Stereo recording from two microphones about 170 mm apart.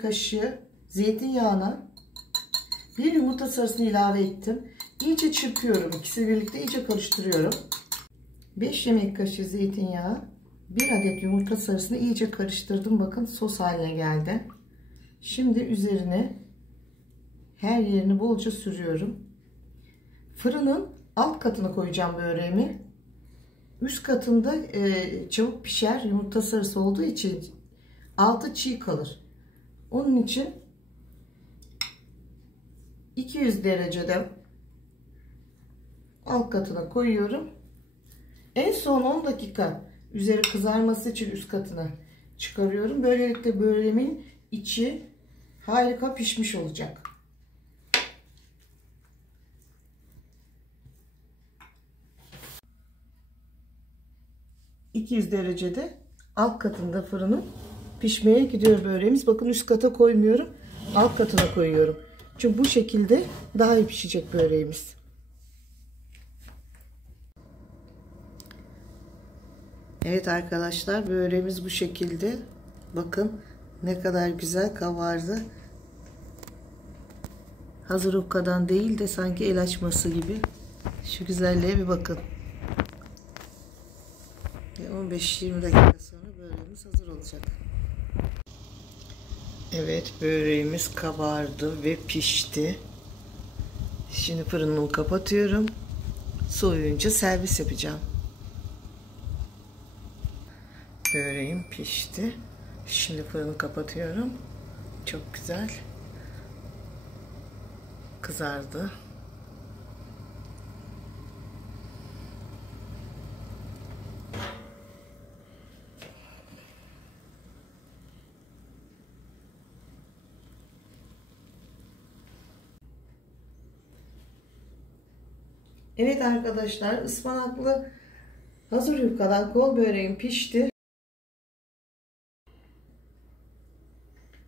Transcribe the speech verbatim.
kaşığı zeytinyağına bir yumurta sarısını ilave ettim. İyice çırpıyorum. İkisi birlikte iyice karıştırıyorum. beş yemek kaşığı zeytinyağı, bir adet yumurta sarısını iyice karıştırdım. Bakın sos haline geldi. Şimdi üzerine her yerini bolca sürüyorum. Fırının alt katına koyacağım böreğimi. Üst katında e, çabuk pişer. Yumurta sarısı olduğu için altı çiğ kalır. Onun için iki yüz derecede alt katına koyuyorum. En son on dakika üzeri kızarması için üst katına çıkarıyorum. Böylelikle böreğimin içi harika pişmiş olacak. iki yüz derecede alt katında fırının pişmeye gidiyor böreğimiz. Bakın üst kata koymuyorum. Alt katına koyuyorum. Çünkü bu şekilde daha iyi pişecek böreğimiz. Evet arkadaşlar, böreğimiz bu şekilde. Bakın ne kadar güzel kabardı. Hazır okkadan değil de sanki el açması gibi. Şu güzelliğe bir bakın. on beş yirmi dakika sonra böreğimiz hazır olacak. Evet, böreğimiz kabardı ve pişti. Şimdi fırınımı kapatıyorum. Soğuyunca servis yapacağım. Böreğim pişti. Şimdi fırını kapatıyorum. Çok güzel kızardı. Evet arkadaşlar, ıspanaklı hazır yufkadan kol böreğim pişti.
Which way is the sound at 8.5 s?
50° left (ahead or behind).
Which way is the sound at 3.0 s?
55° left (ahead or behind).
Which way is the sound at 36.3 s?
60° left (ahead or behind).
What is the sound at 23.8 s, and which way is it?
Speech, 55° left (ahead or behind).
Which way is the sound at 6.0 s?
55° left (ahead or behind).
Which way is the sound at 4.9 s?
10° left (ahead or behind).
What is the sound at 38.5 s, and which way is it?
Speech, 45° left (ahead or behind).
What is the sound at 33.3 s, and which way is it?
Speech, 60° left (ahead or behind).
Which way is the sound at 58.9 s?
40° right (ahead or behind).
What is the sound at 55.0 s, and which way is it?
Speech, 20° right (ahead or behind).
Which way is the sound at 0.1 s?
65° left (ahead or behind).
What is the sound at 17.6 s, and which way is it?
Speech, 45° left (ahead or behind).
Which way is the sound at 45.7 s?
50° left (ahead or behind).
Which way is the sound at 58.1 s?
20° right (ahead or behind).